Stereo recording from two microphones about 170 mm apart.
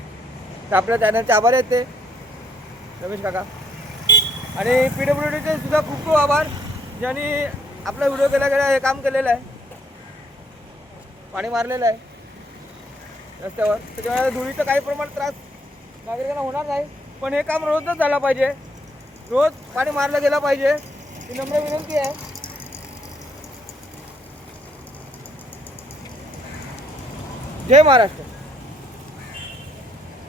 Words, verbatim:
तर आपल्या चॅनलचे आभार आहेत ते रमेश काका. आणि पी डब्ल्यू डीचे सुद्धा खूप खूप आभार ज्यांनी आपला व्हिडिओ केला गेला हे काम केलेलं आहे. पाणी मारलेलं आहे रस्त्यावर, त्याच्यामुळे धुळीचं काही प्रमाणात त्रास नागरिकांना होणार नाही. पण हे काम रोजच झालं पाहिजे, रोज पाणी मारलं गेलं पाहिजे ही नम्र विनंती आहे. जय महाराष्ट्र.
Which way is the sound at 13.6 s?
5° right (ahead or behind).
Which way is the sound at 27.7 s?
40° right (ahead or behind).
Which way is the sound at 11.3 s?
5° right (ahead or behind).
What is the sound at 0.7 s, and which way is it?
Speech, 10° right (ahead or behind).